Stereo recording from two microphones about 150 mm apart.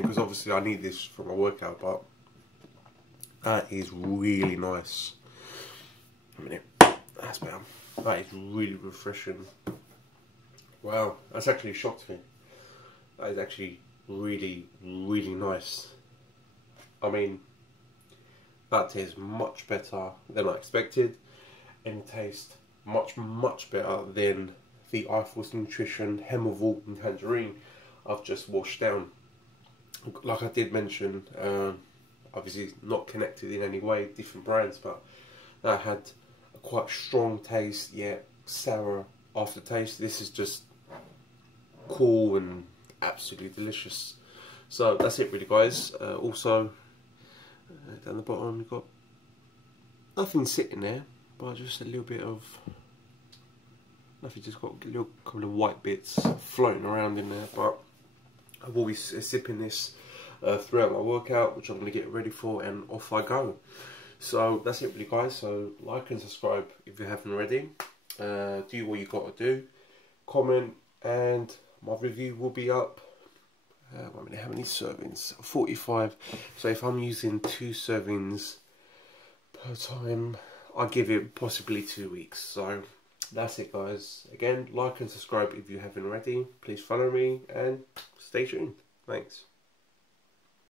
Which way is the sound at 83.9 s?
30° left (ahead or behind).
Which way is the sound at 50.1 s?
30° left (ahead or behind).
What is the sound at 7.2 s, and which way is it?
Speech, 15° left (ahead or behind).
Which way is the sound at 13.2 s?
30° left (ahead or behind).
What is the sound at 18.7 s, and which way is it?
Speech, 30° left (ahead or behind).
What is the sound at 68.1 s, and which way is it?
Speech, 10° left (ahead or behind).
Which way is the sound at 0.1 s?
15° left (ahead or behind).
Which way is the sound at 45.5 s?
30° left (ahead or behind).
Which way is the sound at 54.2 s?
40° left (ahead or behind).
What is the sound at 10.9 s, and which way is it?
Speech, 35° left (ahead or behind).